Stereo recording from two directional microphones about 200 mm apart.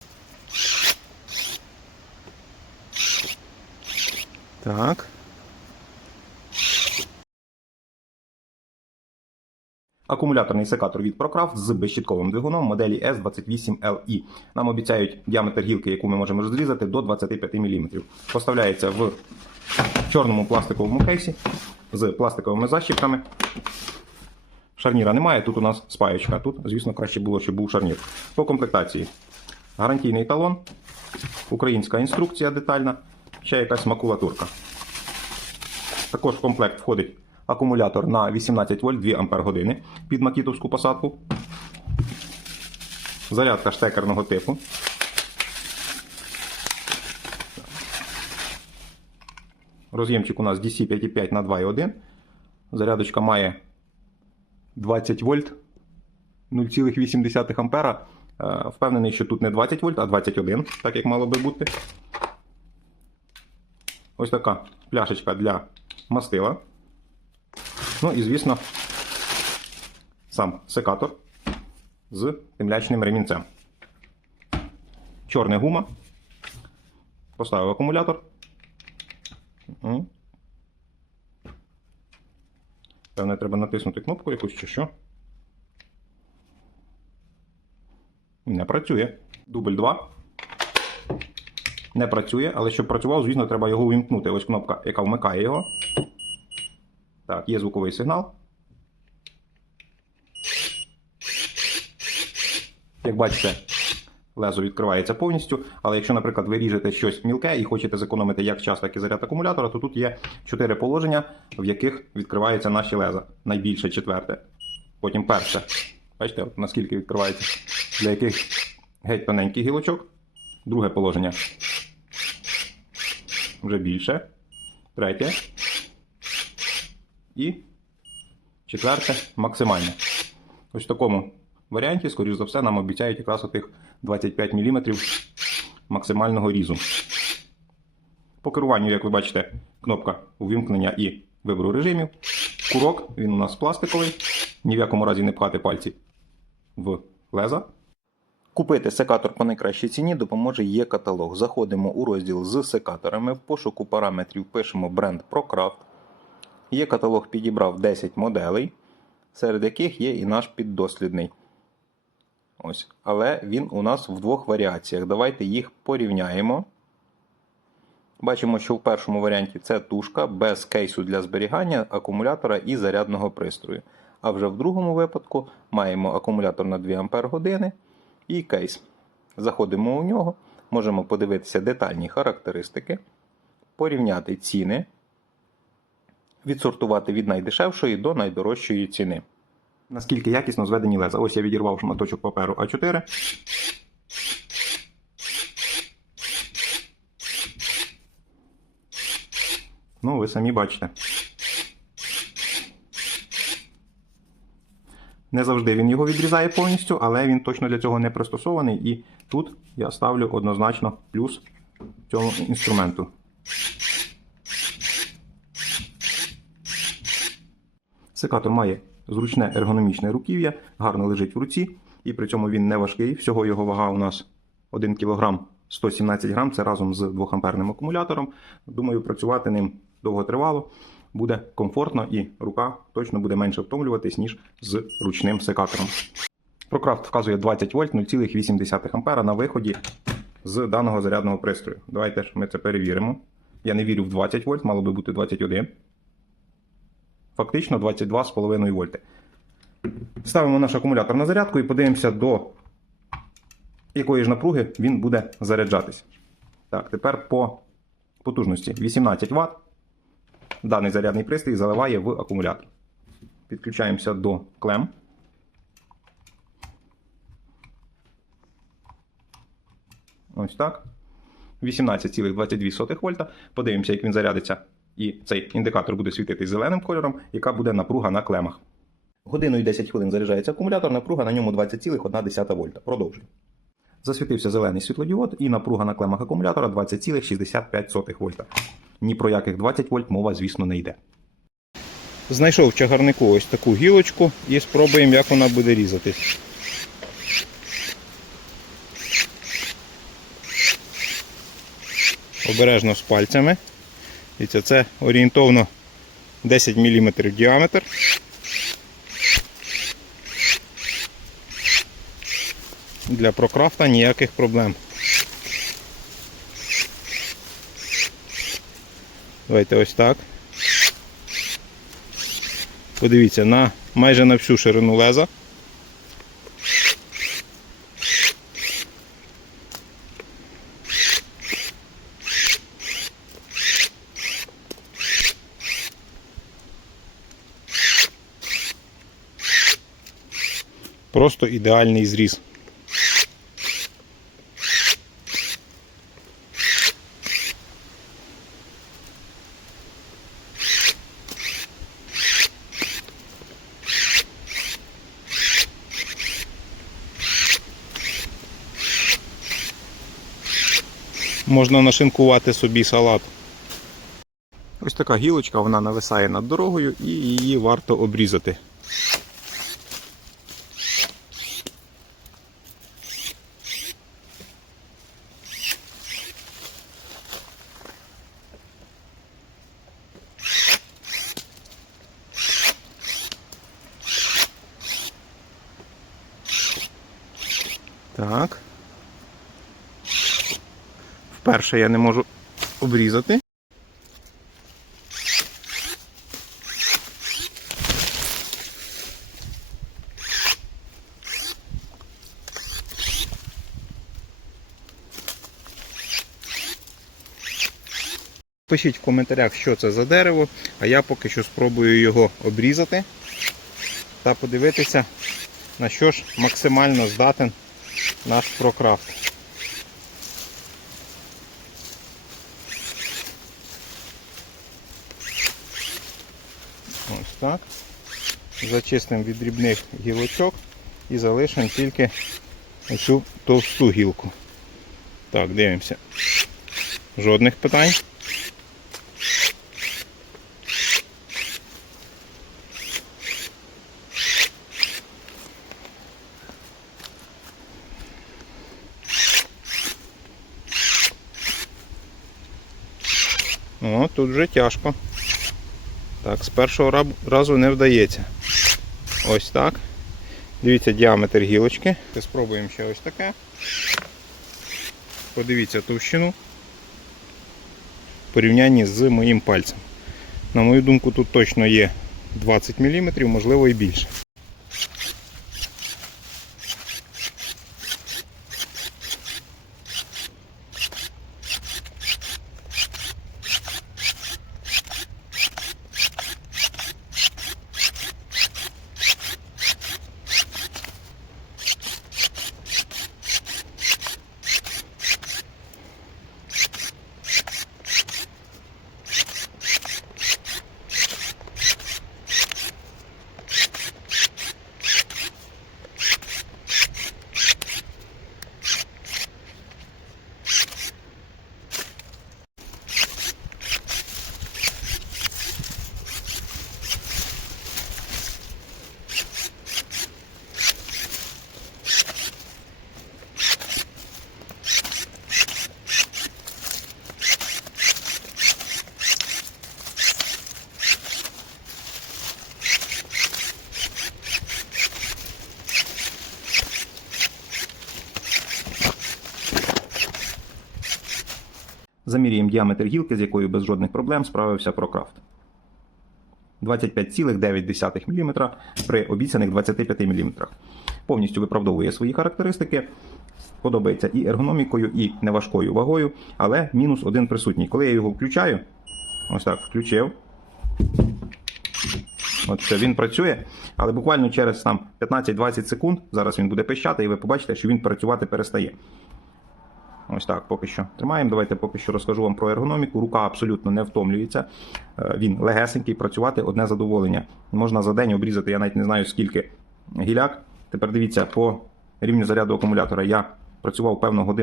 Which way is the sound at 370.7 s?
25° right (ahead or behind).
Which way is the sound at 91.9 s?
25° right (ahead or behind).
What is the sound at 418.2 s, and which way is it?
Speech, 45° left (ahead or behind).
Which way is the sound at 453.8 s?
Centre (ahead or behind).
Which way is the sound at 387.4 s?
25° right (ahead or behind).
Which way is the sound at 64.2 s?
25° right (ahead or behind).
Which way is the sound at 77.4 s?
30° right (ahead or behind).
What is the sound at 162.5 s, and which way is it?
Speech, 15° right (ahead or behind).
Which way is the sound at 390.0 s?
25° right (ahead or behind).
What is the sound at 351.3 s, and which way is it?
Zipper, 5° right (ahead or behind).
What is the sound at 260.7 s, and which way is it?
Speech, 10° right (ahead or behind).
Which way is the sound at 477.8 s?
15° right (ahead or behind).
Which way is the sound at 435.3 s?
45° left (ahead or behind).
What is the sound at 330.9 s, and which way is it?
Scissors, 10° right (ahead or behind).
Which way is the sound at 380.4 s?
10° right (ahead or behind).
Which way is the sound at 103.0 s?
15° right (ahead or behind).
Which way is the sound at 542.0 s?
25° right (ahead or behind).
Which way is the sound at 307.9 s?
Centre (ahead or behind).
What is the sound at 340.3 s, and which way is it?
Zipper, 5° right (ahead or behind).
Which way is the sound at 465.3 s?
55° left (ahead or behind).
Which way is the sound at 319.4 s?
50° left (ahead or behind).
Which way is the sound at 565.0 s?
5° right (ahead or behind).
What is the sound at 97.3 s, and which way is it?
Speech, 20° right (ahead or behind).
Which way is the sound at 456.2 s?
Centre (ahead or behind).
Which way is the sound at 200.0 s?
15° right (ahead or behind).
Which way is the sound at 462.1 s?
60° left (ahead or behind).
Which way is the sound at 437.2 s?
45° left (ahead or behind).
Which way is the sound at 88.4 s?
35° right (ahead or behind).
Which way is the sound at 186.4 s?
10° right (ahead or behind).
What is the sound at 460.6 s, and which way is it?
Speech, 10° left (ahead or behind).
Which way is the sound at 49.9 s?
20° right (ahead or behind).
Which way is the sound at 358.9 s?
5° right (ahead or behind).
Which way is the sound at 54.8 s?
10° right (ahead or behind).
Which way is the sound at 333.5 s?
5° right (ahead or behind).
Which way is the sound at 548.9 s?
15° right (ahead or behind).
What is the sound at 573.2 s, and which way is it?
Speech, 5° right (ahead or behind).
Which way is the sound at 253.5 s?
15° right (ahead or behind).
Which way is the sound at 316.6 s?
Centre (ahead or behind).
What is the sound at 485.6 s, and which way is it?
Filing, 5° right (ahead or behind).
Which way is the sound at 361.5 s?
35° left (ahead or behind).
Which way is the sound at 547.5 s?
10° right (ahead or behind).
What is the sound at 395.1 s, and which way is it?
Zipper, centre (ahead or behind).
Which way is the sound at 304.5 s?
45° left (ahead or behind).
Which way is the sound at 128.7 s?
25° right (ahead or behind).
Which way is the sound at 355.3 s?
Centre (ahead or behind).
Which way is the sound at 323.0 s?
50° left (ahead or behind).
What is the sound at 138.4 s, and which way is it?
Speech, 20° right (ahead or behind).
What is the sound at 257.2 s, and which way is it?
Speech, 20° right (ahead or behind).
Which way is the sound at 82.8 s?
25° right (ahead or behind).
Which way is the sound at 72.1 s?
20° right (ahead or behind).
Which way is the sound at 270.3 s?
20° right (ahead or behind).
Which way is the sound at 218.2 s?
20° right (ahead or behind).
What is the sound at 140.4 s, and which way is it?
Speech, 25° right (ahead or behind).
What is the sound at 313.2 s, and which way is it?
Speech, 50° left (ahead or behind).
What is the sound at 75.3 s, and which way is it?
Speech, 30° right (ahead or behind).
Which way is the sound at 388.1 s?
15° right (ahead or behind).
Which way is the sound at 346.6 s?
5° right (ahead or behind).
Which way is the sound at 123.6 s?
25° right (ahead or behind).